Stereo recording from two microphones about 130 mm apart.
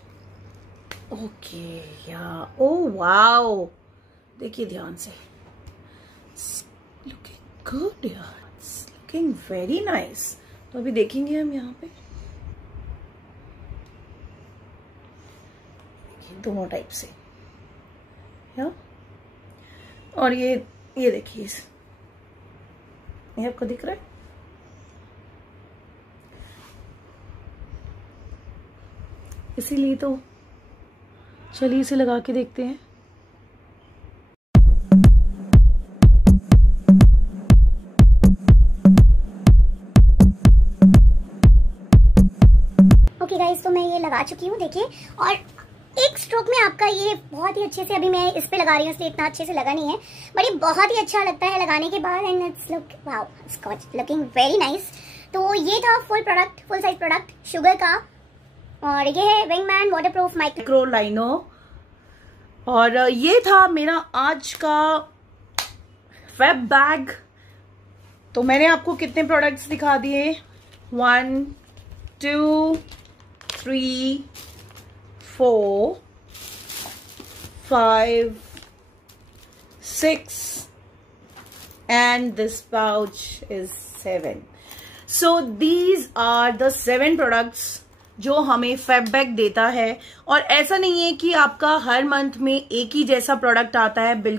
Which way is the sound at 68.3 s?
5° left (ahead or behind).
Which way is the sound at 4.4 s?
30° right (ahead or behind).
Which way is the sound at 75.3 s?
Centre (ahead or behind).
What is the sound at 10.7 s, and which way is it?
A woman's voice, 5° left (ahead or behind).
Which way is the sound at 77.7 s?
5° left (ahead or behind).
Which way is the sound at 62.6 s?
10° right (ahead or behind).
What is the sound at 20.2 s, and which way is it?
A woman's voice, 10° left (ahead or behind).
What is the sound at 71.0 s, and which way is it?
A woman's voice, 5° right (ahead or behind).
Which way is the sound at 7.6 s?
35° right (ahead or behind).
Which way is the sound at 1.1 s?
10° right (ahead or behind).